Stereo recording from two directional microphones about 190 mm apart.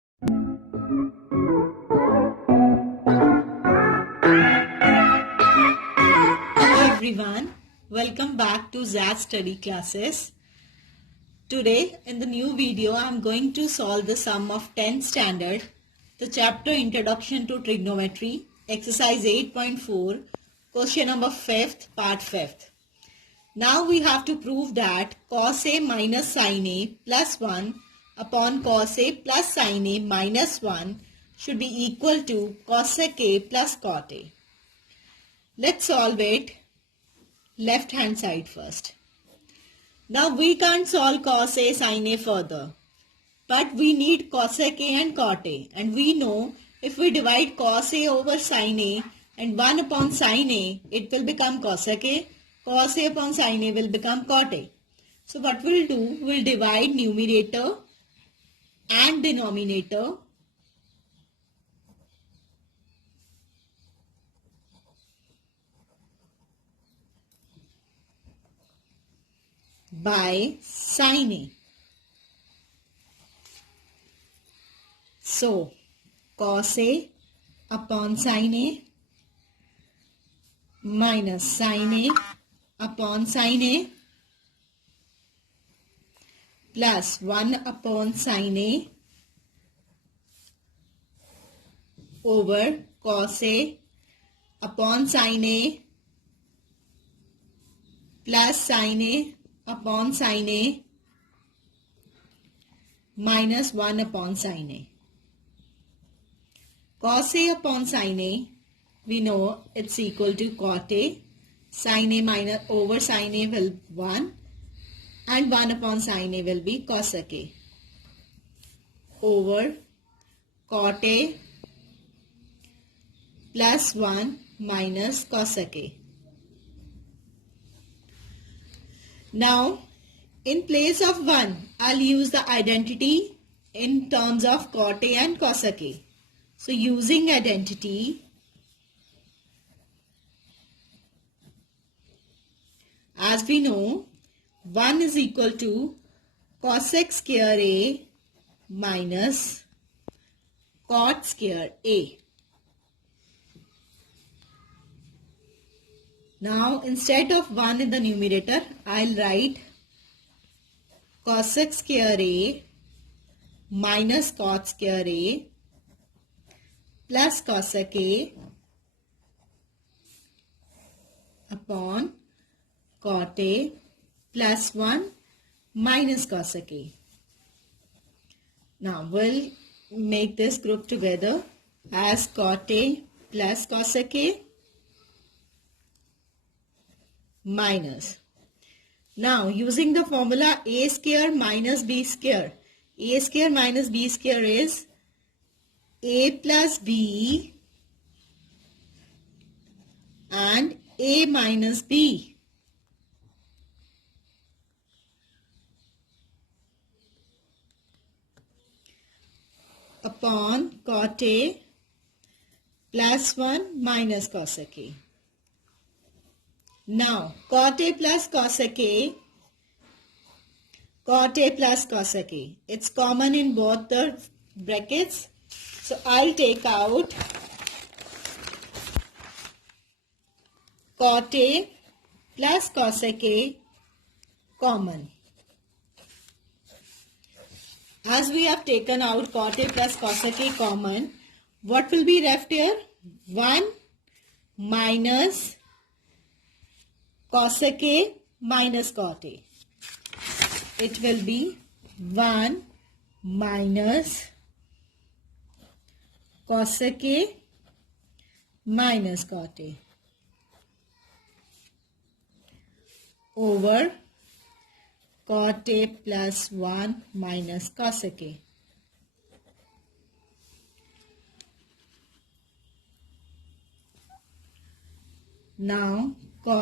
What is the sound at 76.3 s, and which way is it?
A woman's voice, 45° right (ahead or behind).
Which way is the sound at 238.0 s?
35° right (ahead or behind).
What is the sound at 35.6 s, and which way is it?
Speech, 45° right (ahead or behind).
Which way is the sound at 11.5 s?
45° right (ahead or behind).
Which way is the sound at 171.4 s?
55° right (ahead or behind).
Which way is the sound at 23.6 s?
45° right (ahead or behind).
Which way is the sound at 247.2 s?
40° right (ahead or behind).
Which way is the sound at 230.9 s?
40° right (ahead or behind).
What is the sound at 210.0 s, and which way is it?
Speech, 40° right (ahead or behind).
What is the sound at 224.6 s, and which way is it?
Speech, 35° right (ahead or behind).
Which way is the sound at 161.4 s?
50° right (ahead or behind).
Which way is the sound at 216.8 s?
40° right (ahead or behind).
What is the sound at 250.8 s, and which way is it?
A woman's voice, 45° right (ahead or behind).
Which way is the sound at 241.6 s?
45° right (ahead or behind).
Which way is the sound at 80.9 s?
45° right (ahead or behind).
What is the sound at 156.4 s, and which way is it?
A woman's voice, 55° right (ahead or behind).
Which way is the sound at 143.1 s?
45° right (ahead or behind).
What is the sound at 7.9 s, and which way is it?
A woman's voice, 40° right (ahead or behind).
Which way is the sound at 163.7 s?
45° right (ahead or behind).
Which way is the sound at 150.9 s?
50° right (ahead or behind).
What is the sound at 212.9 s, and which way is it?
Speech, 40° right (ahead or behind).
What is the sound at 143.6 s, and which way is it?
A woman's voice, 45° right (ahead or behind).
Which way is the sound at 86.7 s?
45° right (ahead or behind).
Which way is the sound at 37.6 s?
45° right (ahead or behind).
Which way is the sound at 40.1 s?
35° right (ahead or behind).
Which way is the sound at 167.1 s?
45° right (ahead or behind).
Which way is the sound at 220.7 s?
45° right (ahead or behind).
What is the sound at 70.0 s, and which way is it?
A woman's voice, 45° right (ahead or behind).